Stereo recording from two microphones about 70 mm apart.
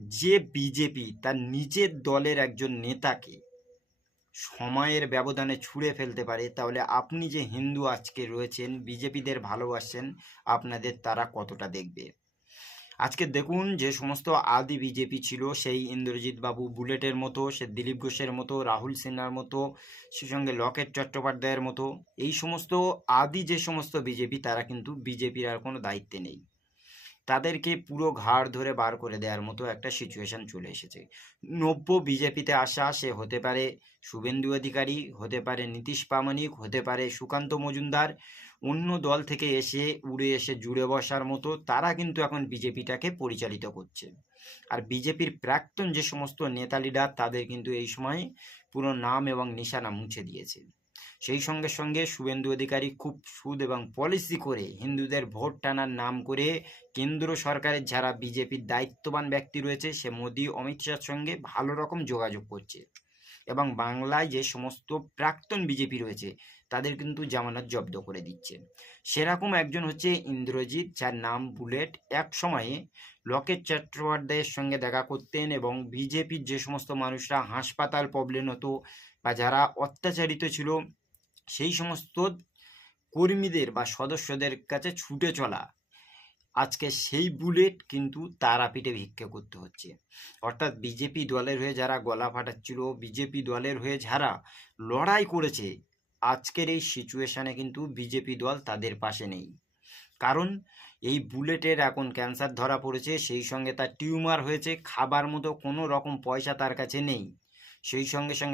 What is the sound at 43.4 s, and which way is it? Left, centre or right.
Speech, left.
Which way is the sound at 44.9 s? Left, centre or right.
Left.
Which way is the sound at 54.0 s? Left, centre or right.
Left.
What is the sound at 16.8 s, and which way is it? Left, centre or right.
Speech, left.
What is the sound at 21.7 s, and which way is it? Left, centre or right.
Speech, left.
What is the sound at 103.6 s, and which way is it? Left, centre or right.
Speech, left.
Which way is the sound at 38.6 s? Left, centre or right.
Left.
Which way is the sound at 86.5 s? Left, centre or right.
Left.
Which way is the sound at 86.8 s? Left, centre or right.
Left.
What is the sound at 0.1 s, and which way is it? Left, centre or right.
Speech, left.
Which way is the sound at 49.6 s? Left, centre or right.
Left.